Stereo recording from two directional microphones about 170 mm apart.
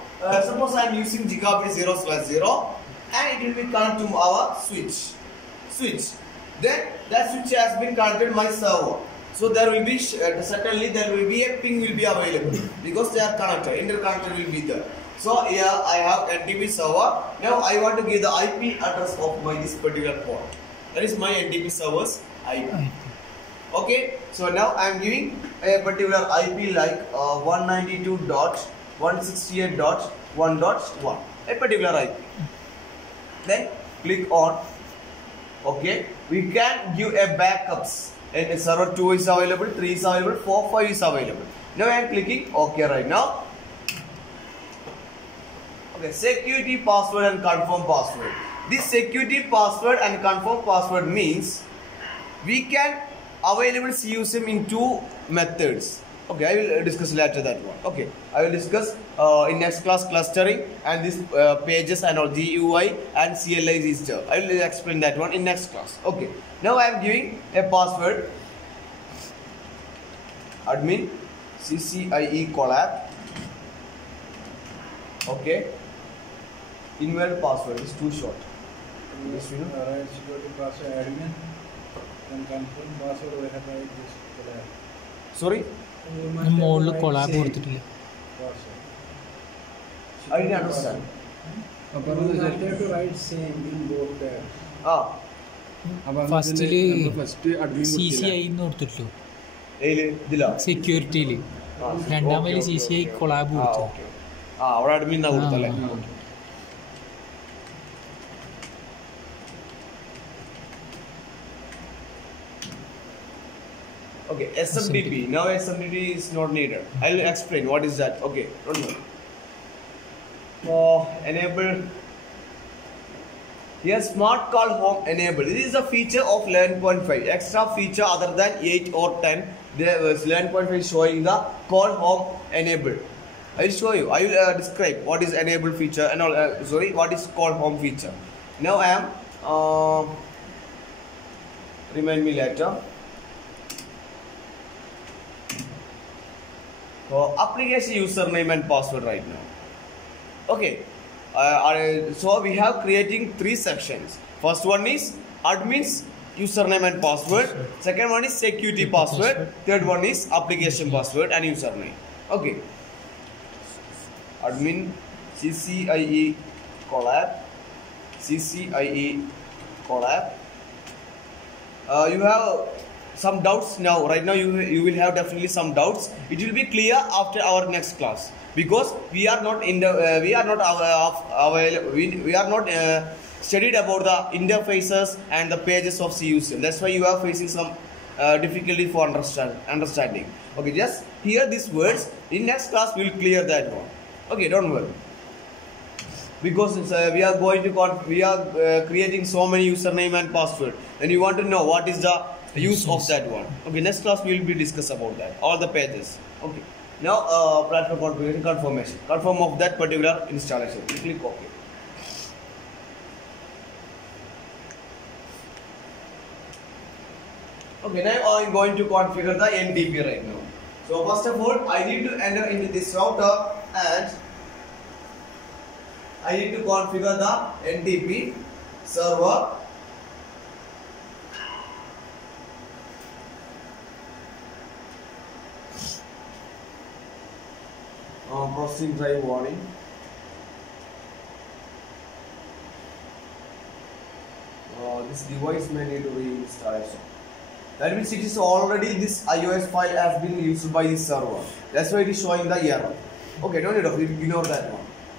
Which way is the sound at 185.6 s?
40° left (ahead or behind).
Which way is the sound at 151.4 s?
35° left (ahead or behind).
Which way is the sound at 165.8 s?
35° left (ahead or behind).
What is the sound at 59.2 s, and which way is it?
A man's voice, 30° left (ahead or behind).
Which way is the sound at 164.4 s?
35° left (ahead or behind).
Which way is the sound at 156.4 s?
40° left (ahead or behind).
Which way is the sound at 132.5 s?
30° left (ahead or behind).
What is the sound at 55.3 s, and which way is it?
A man's voice, 35° left (ahead or behind).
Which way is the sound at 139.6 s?
25° left (ahead or behind).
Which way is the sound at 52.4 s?
Centre (ahead or behind).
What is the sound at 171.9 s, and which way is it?
A man's voice, 35° left (ahead or behind).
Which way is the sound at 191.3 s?
40° left (ahead or behind).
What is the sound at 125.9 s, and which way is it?
A man's voice, 35° left (ahead or behind).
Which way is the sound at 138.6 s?
35° left (ahead or behind).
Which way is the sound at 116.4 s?
40° left (ahead or behind).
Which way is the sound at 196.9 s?
30° left (ahead or behind).